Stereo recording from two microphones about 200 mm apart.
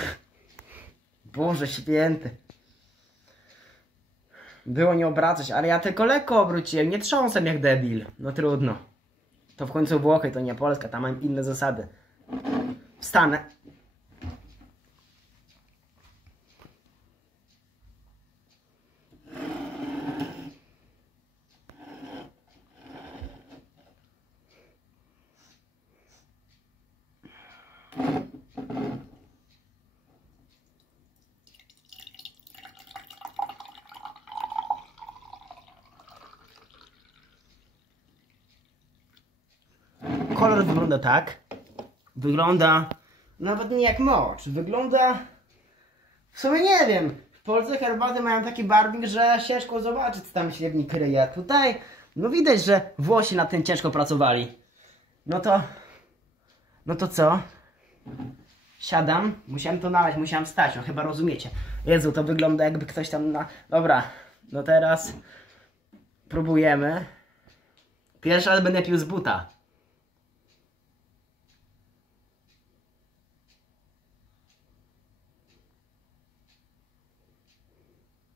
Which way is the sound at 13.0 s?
Centre (ahead or behind).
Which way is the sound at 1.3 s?
5° left (ahead or behind).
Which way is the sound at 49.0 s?
25° right (ahead or behind).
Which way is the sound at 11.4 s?
5° right (ahead or behind).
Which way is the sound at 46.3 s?
20° right (ahead or behind).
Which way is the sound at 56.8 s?
15° right (ahead or behind).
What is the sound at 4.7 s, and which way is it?
Speech, centre (ahead or behind).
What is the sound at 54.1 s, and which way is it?
Speech, 30° right (ahead or behind).